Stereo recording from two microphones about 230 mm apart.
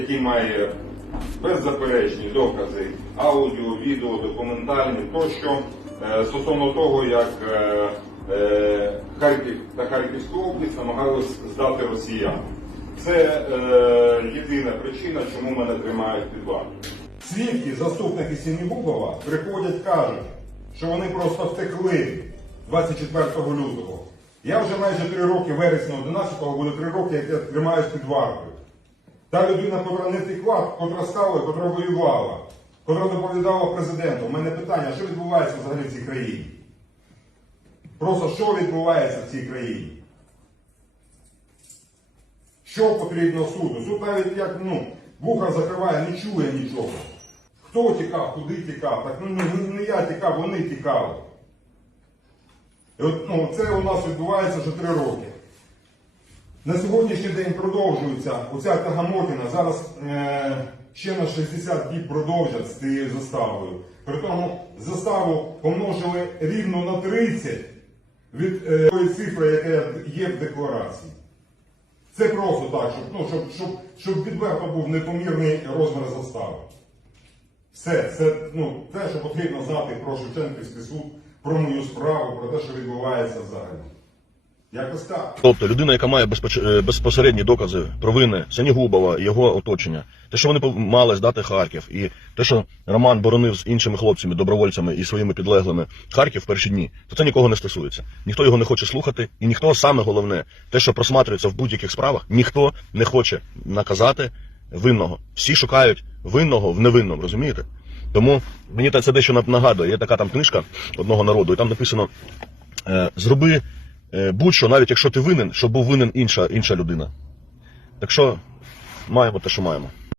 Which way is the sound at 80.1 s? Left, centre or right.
Centre.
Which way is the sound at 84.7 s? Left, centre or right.
Centre.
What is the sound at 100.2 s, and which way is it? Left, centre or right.
Speech, centre.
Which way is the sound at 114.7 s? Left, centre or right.
Centre.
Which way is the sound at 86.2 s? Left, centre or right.
Centre.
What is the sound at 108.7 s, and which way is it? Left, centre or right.
Speech, centre.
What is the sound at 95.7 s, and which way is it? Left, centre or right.
A man's voice, centre.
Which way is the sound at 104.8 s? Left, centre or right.
Centre.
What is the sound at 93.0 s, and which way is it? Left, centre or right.
A man's voice, centre.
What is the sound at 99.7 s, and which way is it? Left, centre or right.
A man's voice, centre.